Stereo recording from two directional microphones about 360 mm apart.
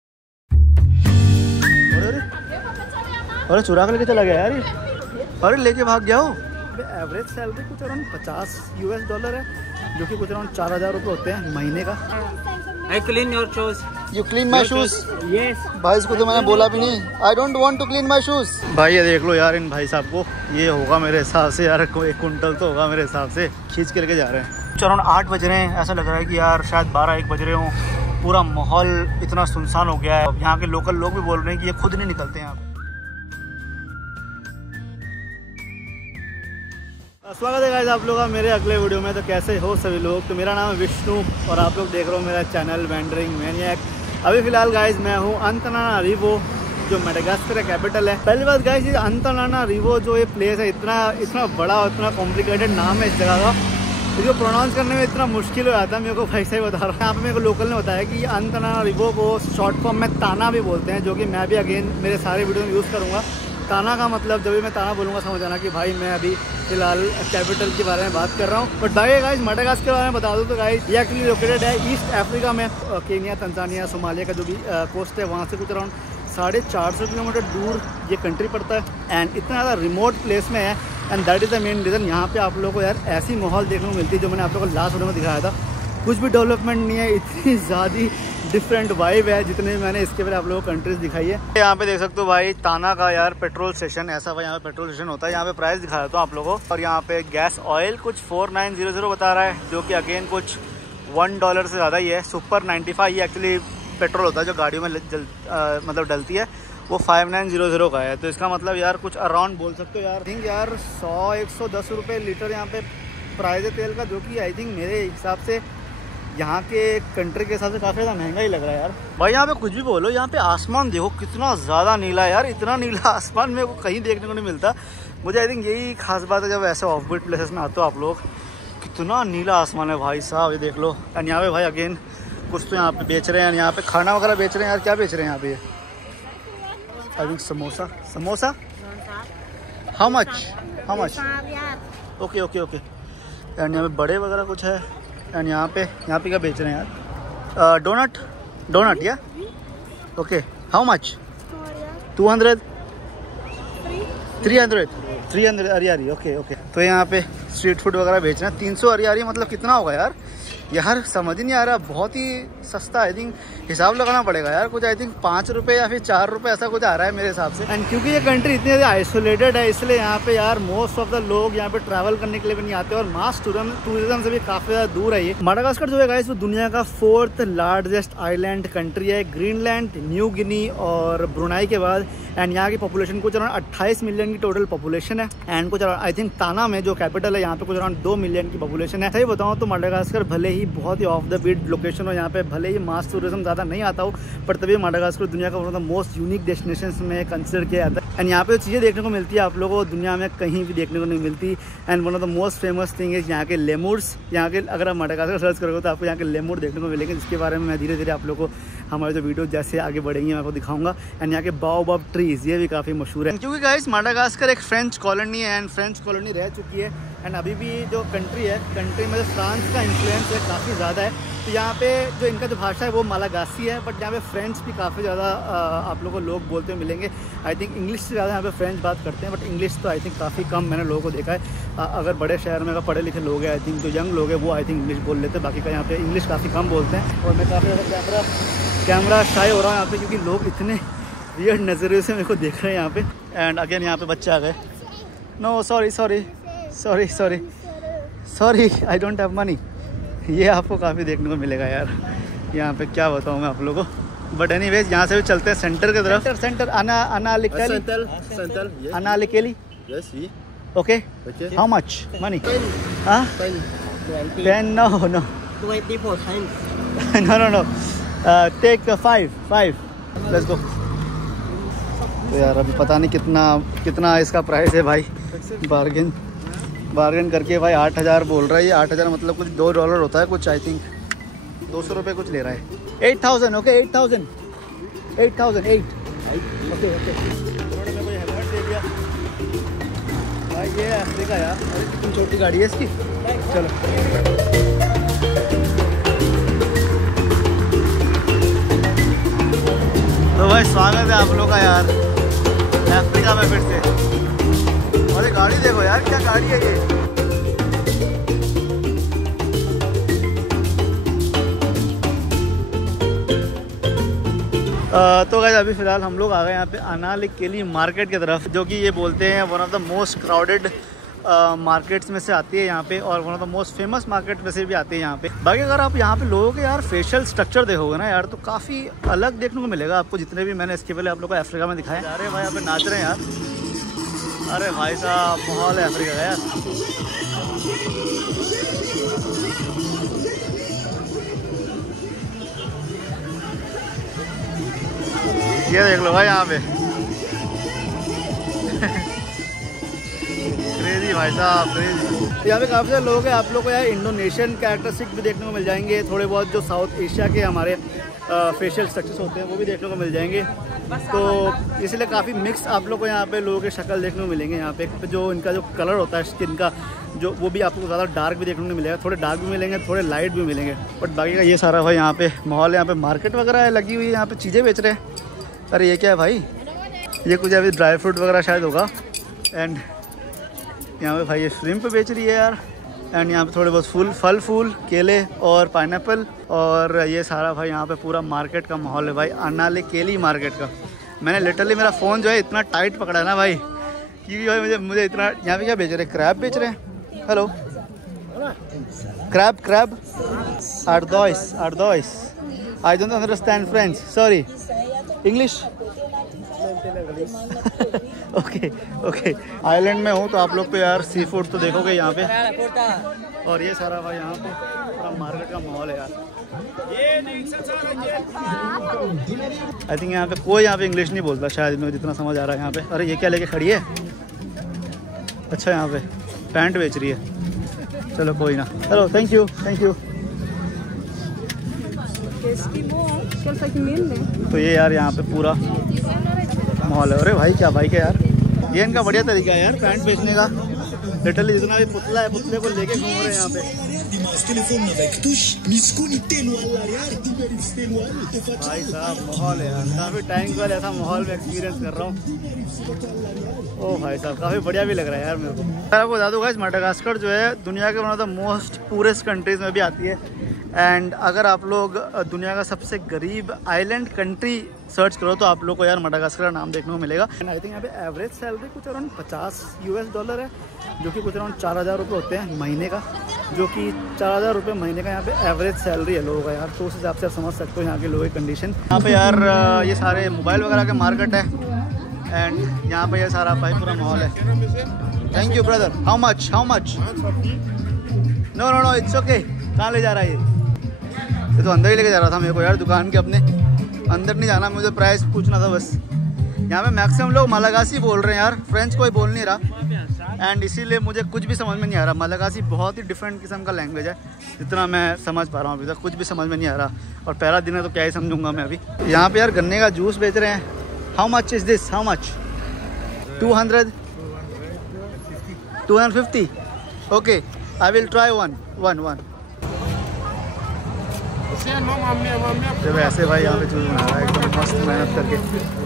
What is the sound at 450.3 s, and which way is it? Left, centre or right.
Speech, centre.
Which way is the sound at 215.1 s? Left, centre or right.
Centre.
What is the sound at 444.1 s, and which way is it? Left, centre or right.
Speech, right.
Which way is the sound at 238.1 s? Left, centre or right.
Left.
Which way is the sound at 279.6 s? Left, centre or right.
Centre.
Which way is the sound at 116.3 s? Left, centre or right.
Centre.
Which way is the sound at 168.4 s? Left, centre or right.
Centre.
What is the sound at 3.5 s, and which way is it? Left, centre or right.
Speech, centre.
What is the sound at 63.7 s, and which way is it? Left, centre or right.
Speech, centre.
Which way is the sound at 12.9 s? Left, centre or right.
Centre.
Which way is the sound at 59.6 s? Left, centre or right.
Centre.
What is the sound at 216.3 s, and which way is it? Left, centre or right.
Speech, centre.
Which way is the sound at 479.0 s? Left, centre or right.
Centre.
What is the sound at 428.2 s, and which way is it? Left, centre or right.
Speech, centre.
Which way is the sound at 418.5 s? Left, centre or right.
Centre.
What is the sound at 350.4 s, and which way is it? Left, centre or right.
Music, centre.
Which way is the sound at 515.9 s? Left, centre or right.
Centre.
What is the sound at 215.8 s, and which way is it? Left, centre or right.
Speech, right.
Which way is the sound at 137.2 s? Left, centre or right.
Centre.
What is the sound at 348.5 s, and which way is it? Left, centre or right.
Music, centre.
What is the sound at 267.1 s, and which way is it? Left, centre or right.
Speech, centre.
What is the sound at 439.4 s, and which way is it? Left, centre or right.
Speech, centre.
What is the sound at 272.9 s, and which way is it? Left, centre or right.
Speech, centre.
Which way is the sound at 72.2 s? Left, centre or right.
Centre.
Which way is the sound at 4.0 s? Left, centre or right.
Centre.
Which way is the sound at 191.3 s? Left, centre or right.
Centre.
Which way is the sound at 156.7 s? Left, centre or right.
Centre.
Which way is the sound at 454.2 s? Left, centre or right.
Centre.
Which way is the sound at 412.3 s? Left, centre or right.
Right.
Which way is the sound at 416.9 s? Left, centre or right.
Left.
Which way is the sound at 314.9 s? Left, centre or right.
Centre.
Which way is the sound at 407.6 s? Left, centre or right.
Centre.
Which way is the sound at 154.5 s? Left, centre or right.
Centre.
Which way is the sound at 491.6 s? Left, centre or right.
Centre.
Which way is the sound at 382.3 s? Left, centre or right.
Centre.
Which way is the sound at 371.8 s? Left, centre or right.
Centre.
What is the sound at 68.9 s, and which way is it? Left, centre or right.
Speech, centre.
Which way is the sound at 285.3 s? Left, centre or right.
Centre.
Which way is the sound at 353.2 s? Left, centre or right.
Centre.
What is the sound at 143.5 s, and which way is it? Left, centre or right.
Speech, centre.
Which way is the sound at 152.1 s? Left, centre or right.
Centre.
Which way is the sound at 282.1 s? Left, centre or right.
Centre.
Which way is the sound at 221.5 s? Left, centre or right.
Centre.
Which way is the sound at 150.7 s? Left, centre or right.
Centre.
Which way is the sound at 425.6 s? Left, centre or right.
Centre.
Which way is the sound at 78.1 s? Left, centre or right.
Centre.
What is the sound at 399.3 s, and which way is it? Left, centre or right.
Speech, centre.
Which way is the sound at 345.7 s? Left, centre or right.
Centre.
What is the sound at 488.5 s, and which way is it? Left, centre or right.
Speech, centre.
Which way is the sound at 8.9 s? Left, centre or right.
Centre.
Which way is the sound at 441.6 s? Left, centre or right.
Centre.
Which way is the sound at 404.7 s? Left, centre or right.
Right.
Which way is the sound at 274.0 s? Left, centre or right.
Centre.